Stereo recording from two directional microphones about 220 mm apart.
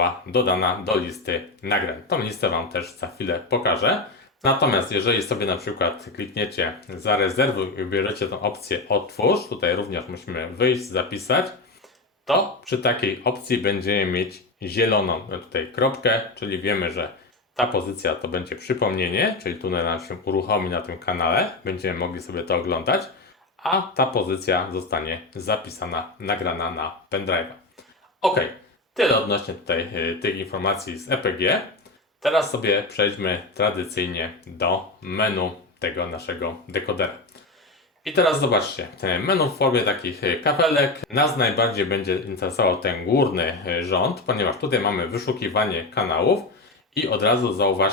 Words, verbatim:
dodana do listy nagrań. Tą listę Wam też za chwilę pokażę. Natomiast jeżeli sobie na przykład klikniecie zarezerwuj i wybierzecie tą opcję otwórz, tutaj również musimy wyjść, zapisać, to przy takiej opcji będziemy mieć zieloną tutaj kropkę, czyli wiemy, że ta pozycja to będzie przypomnienie, czyli tunel nam się uruchomi na tym kanale, będziemy mogli sobie to oglądać, a ta pozycja zostanie zapisana, nagrana na pendrive'a. Ok, tyle odnośnie tutaj y, tych informacji z E P G. Teraz sobie przejdźmy tradycyjnie do menu tego naszego dekodera. I teraz zobaczcie, menu w formie takich kapelek. Nas najbardziej będzie interesował ten górny rząd, ponieważ tutaj mamy wyszukiwanie kanałów i od razu zauważcie,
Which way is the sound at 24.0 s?
45° left (ahead or behind).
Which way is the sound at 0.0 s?
50° left (ahead or behind).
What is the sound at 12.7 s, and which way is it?
Speech, 45° left (ahead or behind).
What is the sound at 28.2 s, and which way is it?
Speech, centre (ahead or behind).